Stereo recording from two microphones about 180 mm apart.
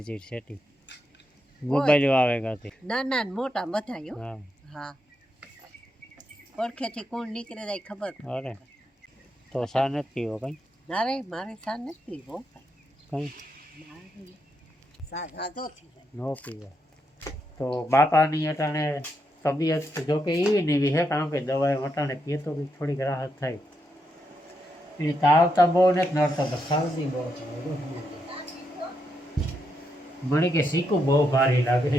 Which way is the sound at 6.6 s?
5° left (ahead or behind).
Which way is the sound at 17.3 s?
15° left (ahead or behind).